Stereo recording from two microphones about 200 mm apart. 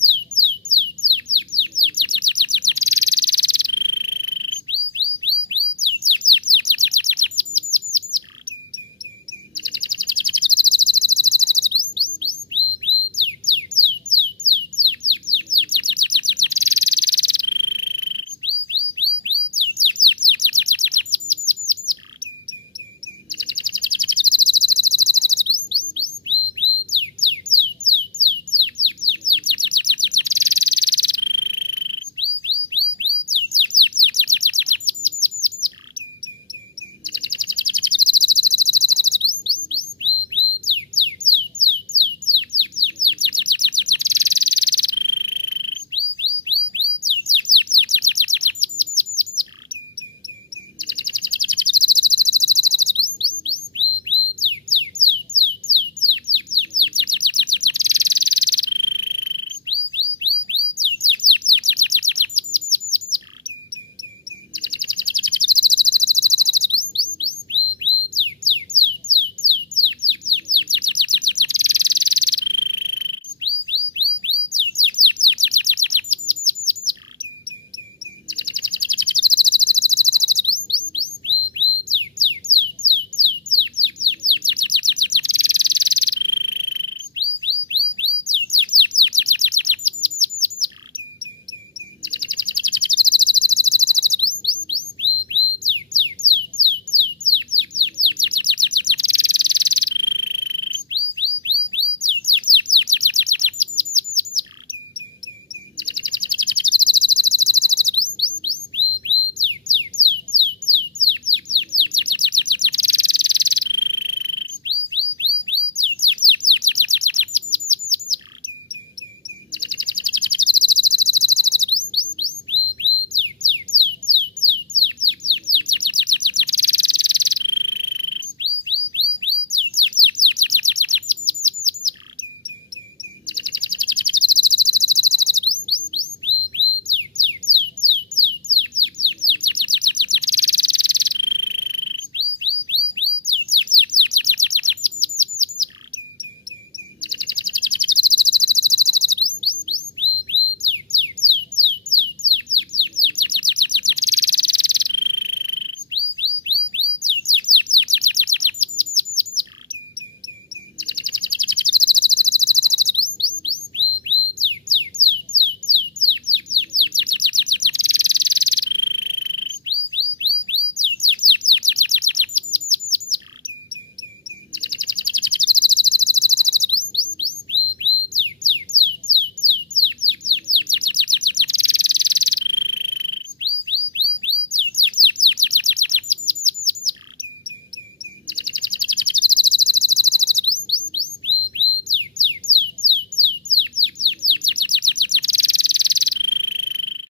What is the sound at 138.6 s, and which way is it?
Bird, 25° right (ahead or behind).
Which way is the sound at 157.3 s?
20° right (ahead or behind).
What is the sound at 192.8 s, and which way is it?
Music, 45° right (ahead or behind).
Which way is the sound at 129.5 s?
25° right (ahead or behind).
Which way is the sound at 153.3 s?
20° right (ahead or behind).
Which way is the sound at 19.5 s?
25° right (ahead or behind).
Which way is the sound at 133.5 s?
25° right (ahead or behind).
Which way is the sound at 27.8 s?
45° right (ahead or behind).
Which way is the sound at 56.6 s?
25° right (ahead or behind).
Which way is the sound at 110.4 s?
25° right (ahead or behind).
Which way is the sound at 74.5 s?
25° right (ahead or behind).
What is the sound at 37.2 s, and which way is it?
Bird, 25° right (ahead or behind).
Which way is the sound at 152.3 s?
25° right (ahead or behind).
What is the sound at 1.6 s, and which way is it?
Bird, 25° right (ahead or behind).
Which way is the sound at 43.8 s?
15° right (ahead or behind).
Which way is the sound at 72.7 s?
15° right (ahead or behind).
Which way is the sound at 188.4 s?
25° right (ahead or behind).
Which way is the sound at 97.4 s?
20° right (ahead or behind).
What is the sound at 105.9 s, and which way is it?
Bird, 25° right (ahead or behind).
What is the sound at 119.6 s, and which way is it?
Bird, 25° right (ahead or behind).